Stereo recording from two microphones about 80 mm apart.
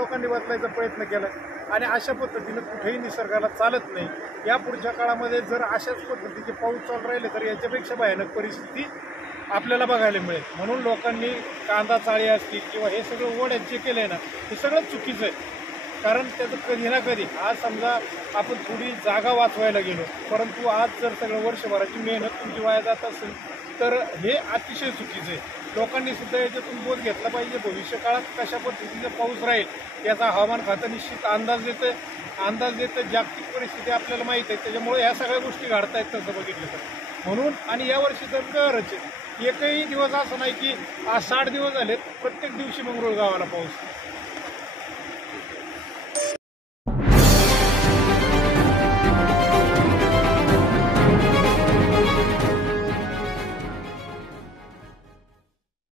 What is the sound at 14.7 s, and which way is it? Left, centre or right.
Speech, right.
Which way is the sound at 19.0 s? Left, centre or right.
Centre.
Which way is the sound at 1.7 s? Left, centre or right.
Centre.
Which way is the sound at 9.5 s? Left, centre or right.
Centre.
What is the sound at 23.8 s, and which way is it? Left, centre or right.
Speech, right.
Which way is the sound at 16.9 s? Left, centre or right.
Centre.